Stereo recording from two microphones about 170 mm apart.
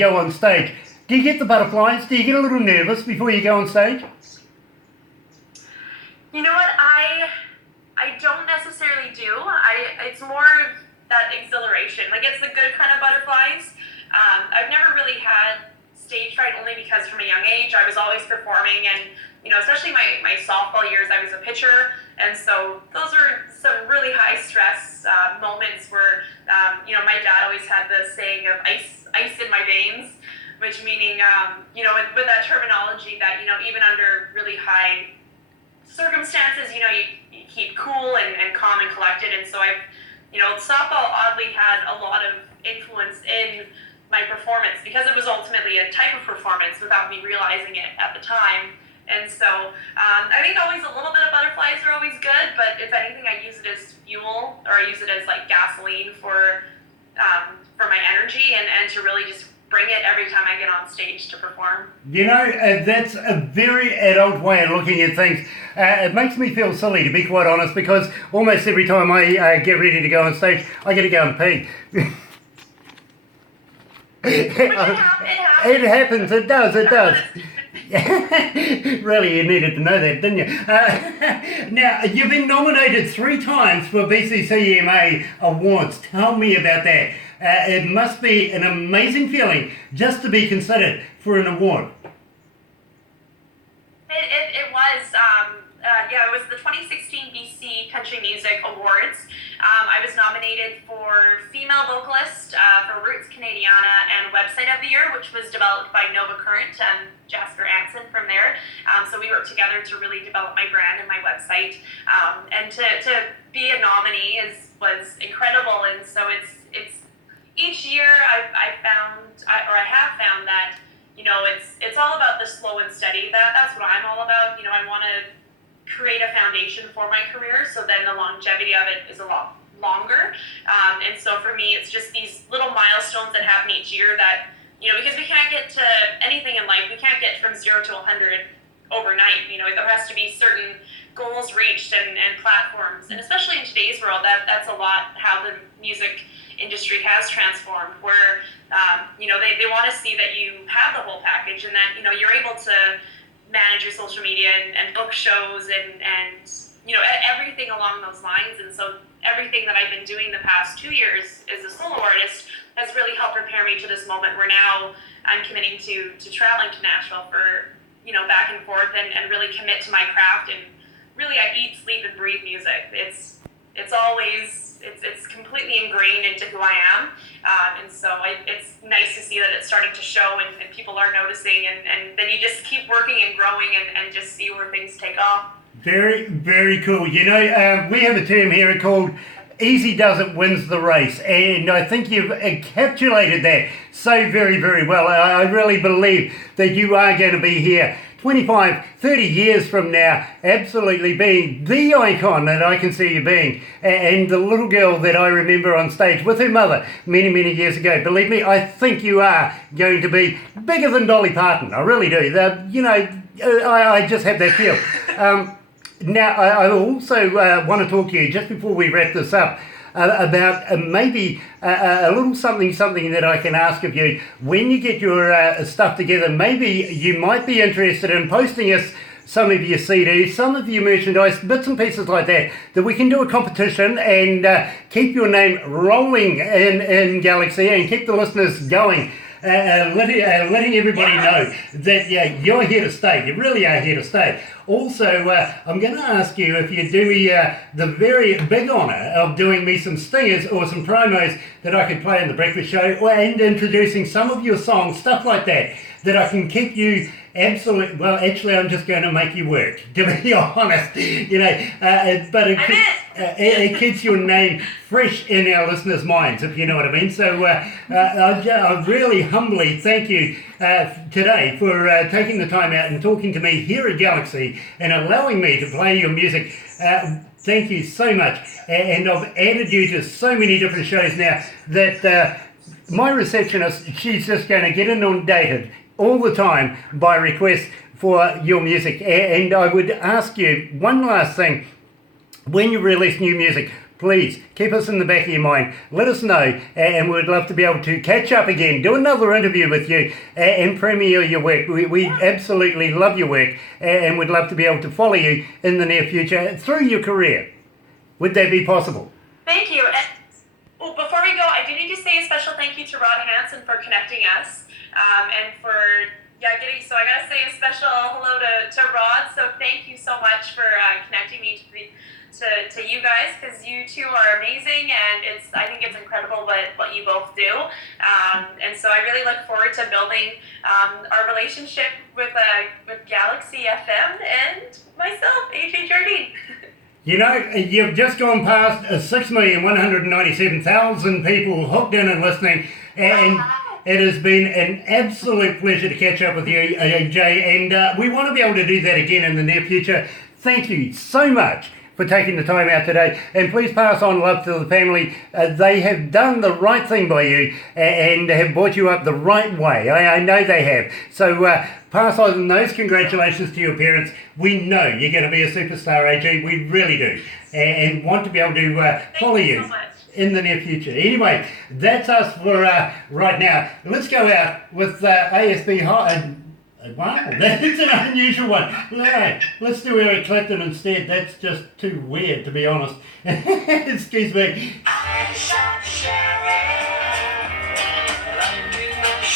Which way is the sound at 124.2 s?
40° left (ahead or behind).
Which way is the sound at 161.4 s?
45° left (ahead or behind).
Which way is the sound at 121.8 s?
40° left (ahead or behind).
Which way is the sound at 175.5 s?
45° left (ahead or behind).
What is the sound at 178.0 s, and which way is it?
A woman's voice, 45° left (ahead or behind).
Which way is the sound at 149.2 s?
40° left (ahead or behind).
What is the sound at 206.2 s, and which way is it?
A man's voice, 5° right (ahead or behind).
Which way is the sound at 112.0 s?
40° left (ahead or behind).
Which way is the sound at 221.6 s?
5° right (ahead or behind).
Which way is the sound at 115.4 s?
35° left (ahead or behind).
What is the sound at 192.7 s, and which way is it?
A man's voice, centre (ahead or behind).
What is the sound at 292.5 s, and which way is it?
A man's voice, centre (ahead or behind).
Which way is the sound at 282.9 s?
5° right (ahead or behind).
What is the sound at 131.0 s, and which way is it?
A woman's voice, 35° left (ahead or behind).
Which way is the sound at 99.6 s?
40° left (ahead or behind).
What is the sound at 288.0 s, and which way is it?
A man's voice, centre (ahead or behind).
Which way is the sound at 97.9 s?
40° left (ahead or behind).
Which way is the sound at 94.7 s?
40° left (ahead or behind).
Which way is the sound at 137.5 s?
45° left (ahead or behind).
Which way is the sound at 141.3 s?
40° left (ahead or behind).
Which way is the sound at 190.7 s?
5° right (ahead or behind).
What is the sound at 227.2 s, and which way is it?
A man's voice, 5° right (ahead or behind).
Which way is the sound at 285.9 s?
15° right (ahead or behind).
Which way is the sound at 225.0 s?
10° right (ahead or behind).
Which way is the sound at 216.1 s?
5° right (ahead or behind).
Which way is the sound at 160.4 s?
45° left (ahead or behind).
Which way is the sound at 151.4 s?
45° left (ahead or behind).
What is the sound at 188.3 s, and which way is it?
Speech, 40° left (ahead or behind).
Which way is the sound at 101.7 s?
40° left (ahead or behind).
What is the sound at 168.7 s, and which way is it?
A woman's voice, 45° left (ahead or behind).